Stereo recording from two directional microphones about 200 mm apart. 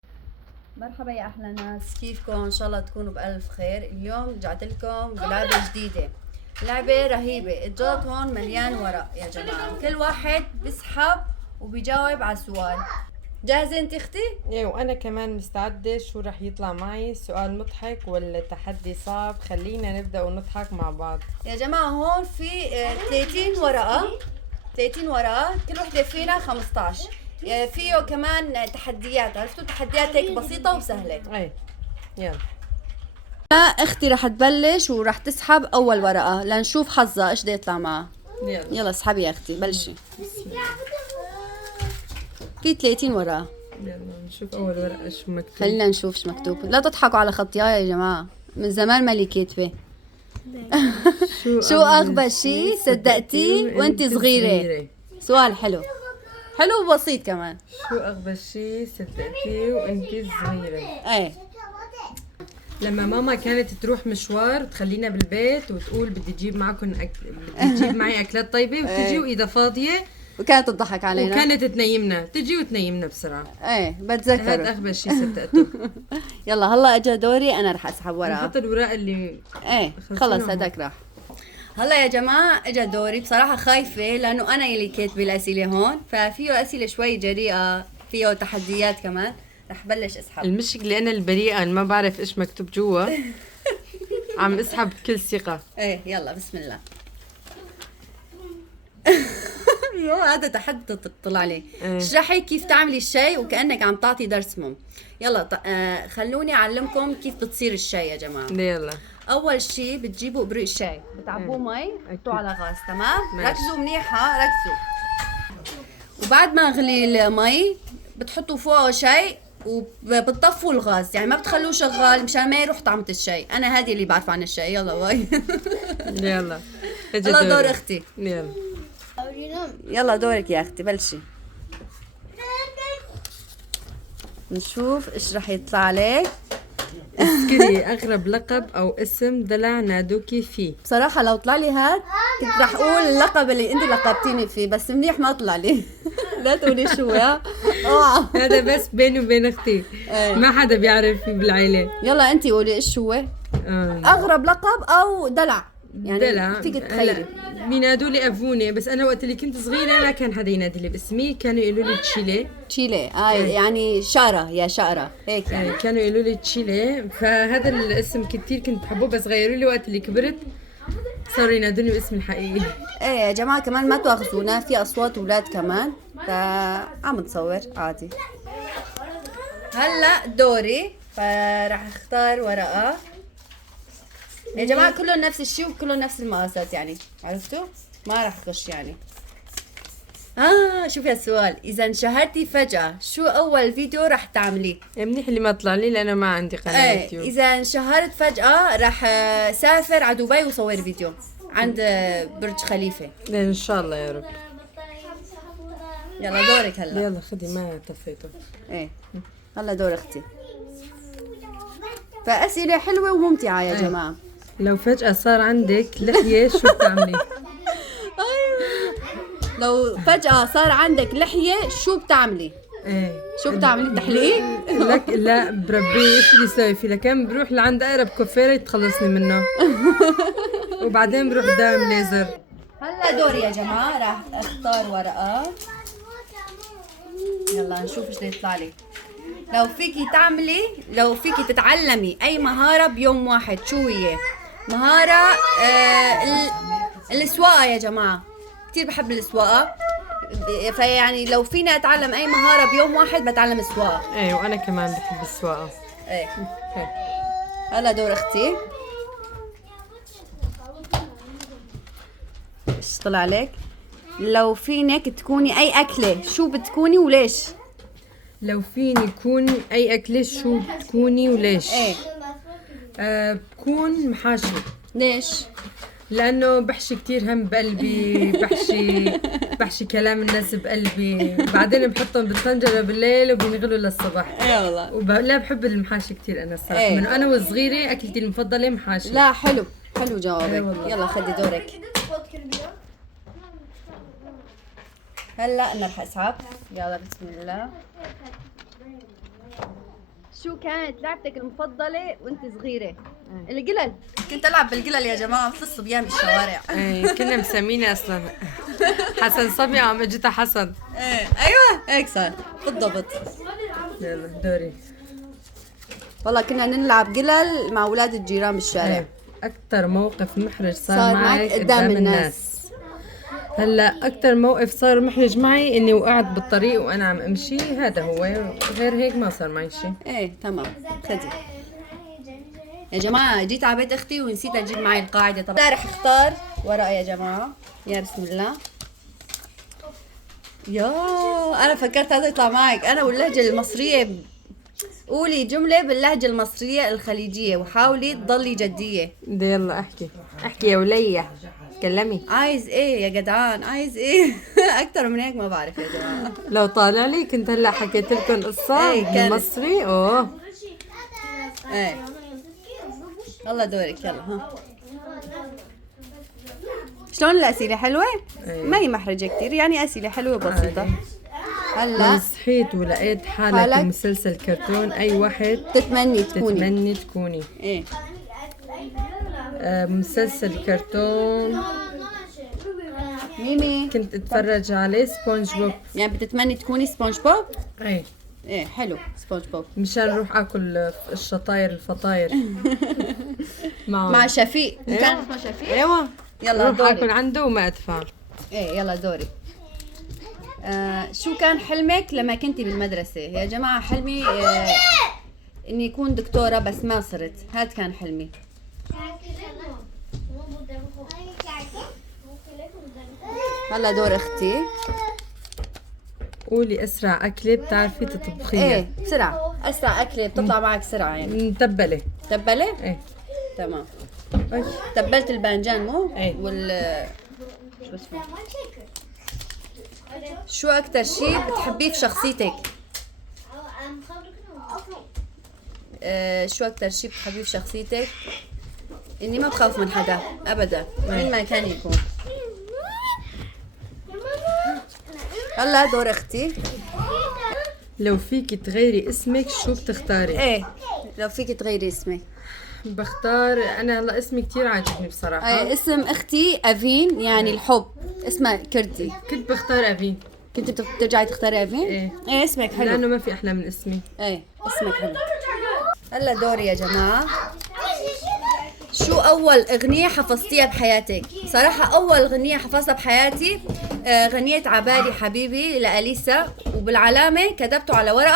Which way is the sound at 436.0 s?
55° right (ahead or behind).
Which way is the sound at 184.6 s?
40° right (ahead or behind).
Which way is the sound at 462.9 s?
55° left (ahead or behind).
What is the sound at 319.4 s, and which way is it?
Speech, 50° left (ahead or behind).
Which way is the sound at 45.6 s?
20° right (ahead or behind).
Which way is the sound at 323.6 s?
45° left (ahead or behind).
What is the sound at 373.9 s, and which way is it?
Speech, 45° left (ahead or behind).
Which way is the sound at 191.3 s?
60° right (ahead or behind).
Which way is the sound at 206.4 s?
50° right (ahead or behind).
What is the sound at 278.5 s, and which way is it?
Speech, 25° right (ahead or behind).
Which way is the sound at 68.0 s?
50° left (ahead or behind).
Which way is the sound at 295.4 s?
35° right (ahead or behind).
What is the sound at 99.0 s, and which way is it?
A woman's voice, 55° right (ahead or behind).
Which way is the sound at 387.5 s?
55° left (ahead or behind).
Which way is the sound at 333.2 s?
40° right (ahead or behind).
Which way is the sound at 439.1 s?
55° right (ahead or behind).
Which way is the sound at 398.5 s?
35° right (ahead or behind).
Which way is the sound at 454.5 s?
55° left (ahead or behind).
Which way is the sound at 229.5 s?
25° right (ahead or behind).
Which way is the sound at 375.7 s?
20° right (ahead or behind).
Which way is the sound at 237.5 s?
35° right (ahead or behind).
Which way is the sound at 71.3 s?
50° left (ahead or behind).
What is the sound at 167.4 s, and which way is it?
A woman's voice, 45° left (ahead or behind).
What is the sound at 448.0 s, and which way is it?
Speech, 50° left (ahead or behind).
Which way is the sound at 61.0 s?
30° right (ahead or behind).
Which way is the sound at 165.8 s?
55° left (ahead or behind).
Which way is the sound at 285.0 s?
55° left (ahead or behind).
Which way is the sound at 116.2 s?
50° right (ahead or behind).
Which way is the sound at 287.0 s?
50° left (ahead or behind).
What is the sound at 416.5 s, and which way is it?
Speech, 50° left (ahead or behind).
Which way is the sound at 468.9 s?
50° right (ahead or behind).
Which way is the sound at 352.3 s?
50° right (ahead or behind).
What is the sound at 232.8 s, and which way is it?
A woman's voice, 30° right (ahead or behind).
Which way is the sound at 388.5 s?
25° right (ahead or behind).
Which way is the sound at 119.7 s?
55° right (ahead or behind).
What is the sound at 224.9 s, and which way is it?
A woman's voice, 60° left (ahead or behind).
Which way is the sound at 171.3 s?
50° left (ahead or behind).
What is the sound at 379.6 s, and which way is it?
Speech, 50° left (ahead or behind).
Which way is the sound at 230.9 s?
50° left (ahead or behind).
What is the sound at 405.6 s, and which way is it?
Speech, 40° right (ahead or behind).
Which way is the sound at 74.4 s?
45° left (ahead or behind).